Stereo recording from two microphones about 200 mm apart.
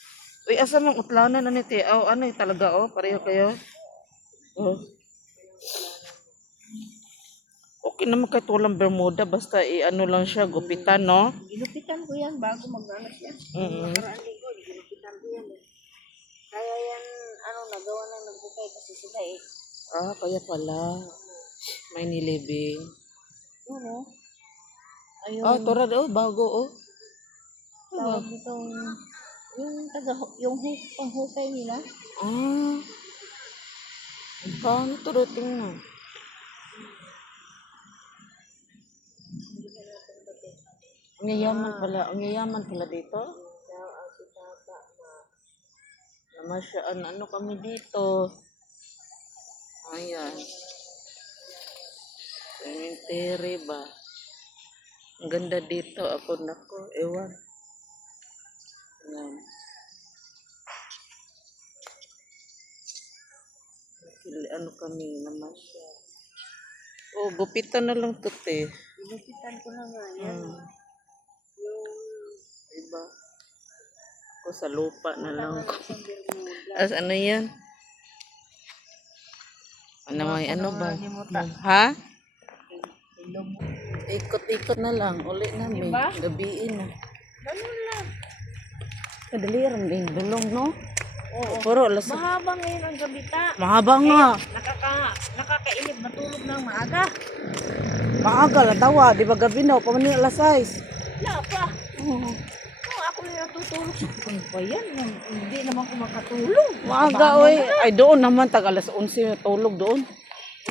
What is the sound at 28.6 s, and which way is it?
Speech, 10° left (ahead or behind).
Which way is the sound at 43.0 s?
40° left (ahead or behind).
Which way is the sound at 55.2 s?
15° right (ahead or behind).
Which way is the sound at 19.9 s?
25° left (ahead or behind).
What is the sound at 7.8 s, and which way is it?
A man's voice, 35° left (ahead or behind).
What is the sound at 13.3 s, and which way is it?
Speech, 25° left (ahead or behind).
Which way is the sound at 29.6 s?
35° right (ahead or behind).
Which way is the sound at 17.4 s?
20° right (ahead or behind).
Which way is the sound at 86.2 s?
20° right (ahead or behind).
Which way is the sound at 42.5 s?
25° left (ahead or behind).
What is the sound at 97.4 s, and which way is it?
Speech, 60° left (ahead or behind).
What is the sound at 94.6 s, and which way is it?
Speech, 35° left (ahead or behind).